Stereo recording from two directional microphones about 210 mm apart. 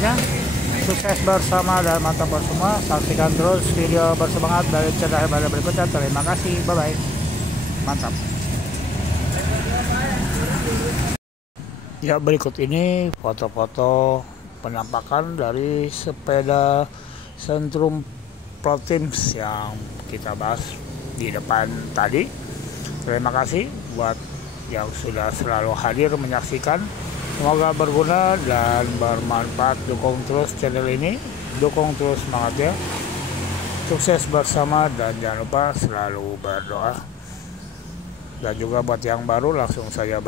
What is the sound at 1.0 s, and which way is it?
Speech, 5° left (ahead or behind).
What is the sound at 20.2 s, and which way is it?
Speech, 30° left (ahead or behind).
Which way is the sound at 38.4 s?
30° left (ahead or behind).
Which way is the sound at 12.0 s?
35° left (ahead or behind).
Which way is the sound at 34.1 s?
30° left (ahead or behind).